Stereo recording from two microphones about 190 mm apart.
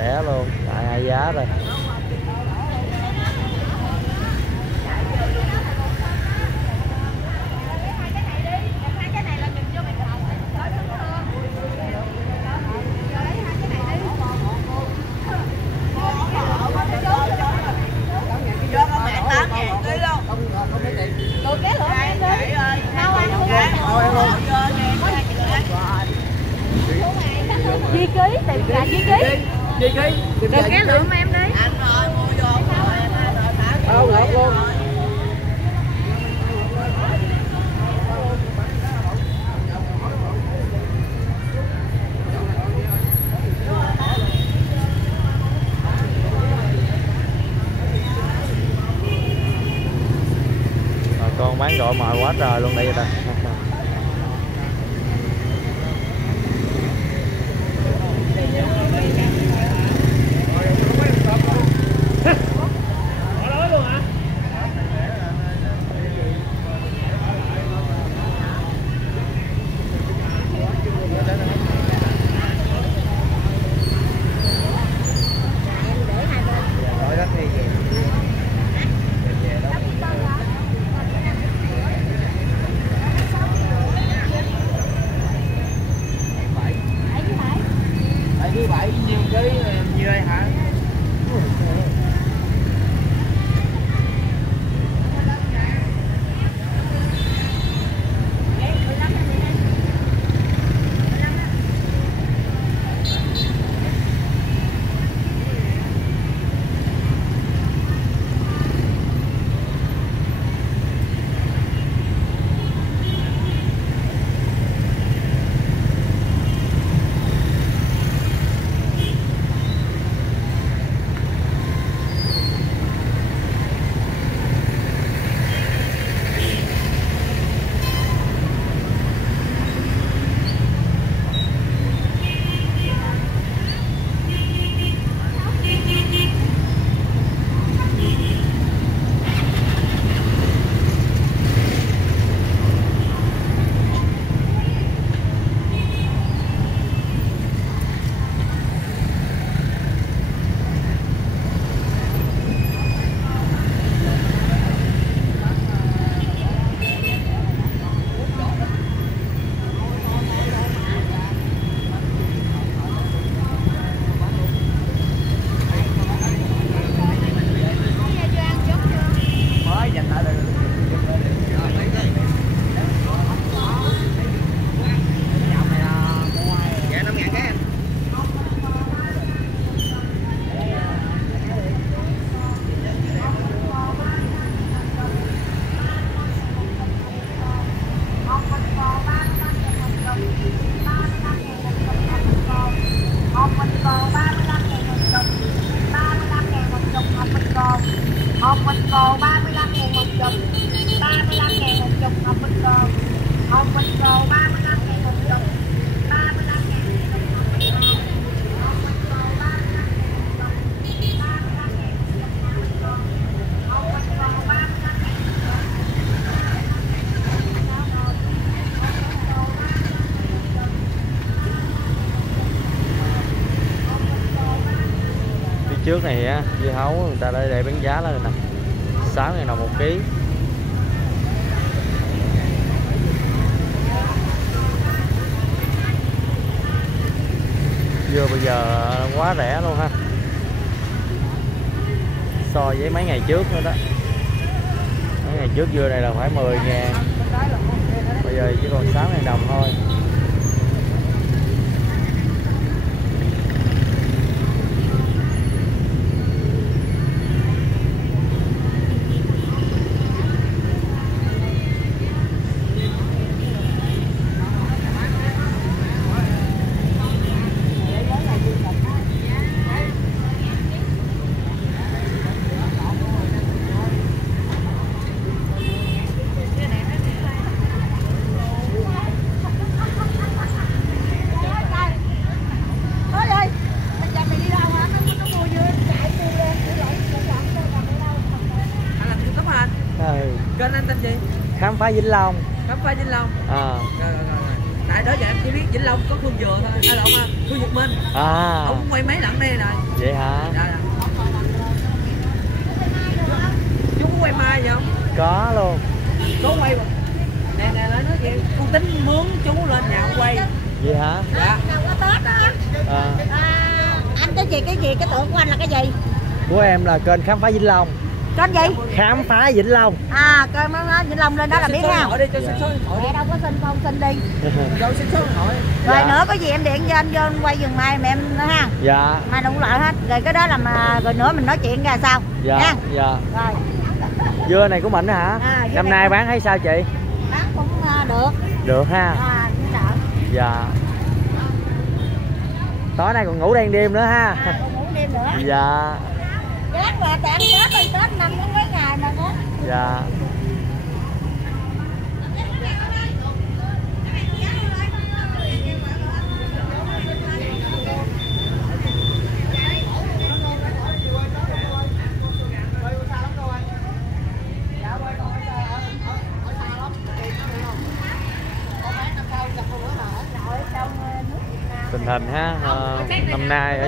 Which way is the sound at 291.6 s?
15° right (ahead or behind).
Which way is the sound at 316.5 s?
40° right (ahead or behind).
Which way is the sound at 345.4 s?
20° right (ahead or behind).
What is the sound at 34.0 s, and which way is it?
Speech, 55° right (ahead or behind).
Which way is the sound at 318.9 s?
45° right (ahead or behind).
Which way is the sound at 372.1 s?
Centre (ahead or behind).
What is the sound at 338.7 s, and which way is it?
Vehicle, 15° right (ahead or behind).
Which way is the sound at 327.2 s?
5° left (ahead or behind).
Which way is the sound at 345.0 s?
40° right (ahead or behind).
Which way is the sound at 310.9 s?
30° right (ahead or behind).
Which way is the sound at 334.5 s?
15° right (ahead or behind).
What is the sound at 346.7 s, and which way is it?
Speech, 30° right (ahead or behind).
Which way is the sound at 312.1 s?
40° right (ahead or behind).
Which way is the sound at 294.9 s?
50° right (ahead or behind).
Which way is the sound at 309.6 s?
40° right (ahead or behind).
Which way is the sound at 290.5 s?
55° right (ahead or behind).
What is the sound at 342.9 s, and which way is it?
Speech, 15° right (ahead or behind).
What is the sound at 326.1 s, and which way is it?
Speech, centre (ahead or behind).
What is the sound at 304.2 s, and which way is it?
Vehicle, 65° right (ahead or behind).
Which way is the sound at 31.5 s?
45° right (ahead or behind).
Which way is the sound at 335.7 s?
10° right (ahead or behind).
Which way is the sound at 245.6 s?
10° right (ahead or behind).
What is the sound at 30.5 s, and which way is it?
Speech, 60° right (ahead or behind).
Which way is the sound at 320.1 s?
5° right (ahead or behind).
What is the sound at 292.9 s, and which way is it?
Speech, 55° right (ahead or behind).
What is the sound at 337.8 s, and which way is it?
Vehicle, 25° right (ahead or behind).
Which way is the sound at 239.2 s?
5° right (ahead or behind).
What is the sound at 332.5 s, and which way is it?
Speech, 30° right (ahead or behind).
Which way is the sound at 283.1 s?
15° right (ahead or behind).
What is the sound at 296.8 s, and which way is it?
Speech, 60° left (ahead or behind).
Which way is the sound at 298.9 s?
50° right (ahead or behind).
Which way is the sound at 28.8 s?
Centre (ahead or behind).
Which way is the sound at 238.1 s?
15° right (ahead or behind).